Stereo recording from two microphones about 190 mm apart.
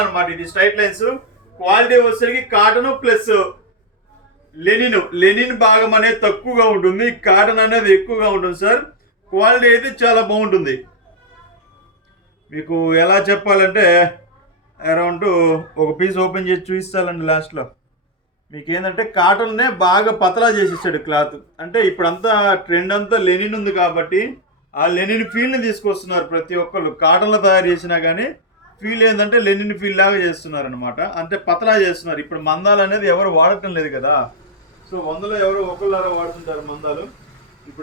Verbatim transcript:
అన్నమాట. ఇది straight lines. Quality వచ్చేసరికి కాటన్ ప్లస్ లెనిన్. లెనిన్ భాగం అనేది తక్కువగా ఉంటుంది, కాటన్ అనేది ఎక్కువగా ఉంటుంది సార్. క్వాలిటీ అయితే చాలా బాగుంటుంది. మీకు ఎలా చెప్పాలంటే అరౌండ్ ఒక పీస్ ఓపెన్ చేసి చూపిస్తానండి లాస్ట్లో. మీకు ఏంటంటే కాటన్నే బాగా పతలా చేసిస్తాడు క్లాత్. అంటే ఇప్పుడంతా ట్రెండ్ అంతా లెనిన్ ఉంది కాబట్టి ఆ లెనిన్ ఫీల్ని తీసుకొస్తున్నారు ప్రతి ఒక్కళ్ళు. కాటన్లో తయారు చేసినా కానీ ఫీల్ ఏంటంటే లెనిన్ ఫీల్ లాగా చేస్తున్నారు అనమాట. అంటే పతలా చేస్తున్నారు. ఇప్పుడు మందాలు అనేది ఎవరు వాడటం లేదు కదా. సో వందలో ఎవరు ఒకళ్ళారా వాడుతుంటారు మందాలు.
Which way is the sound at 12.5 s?
60° left (ahead or behind).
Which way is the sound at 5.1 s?
65° left (ahead or behind).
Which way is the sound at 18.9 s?
25° left (ahead or behind).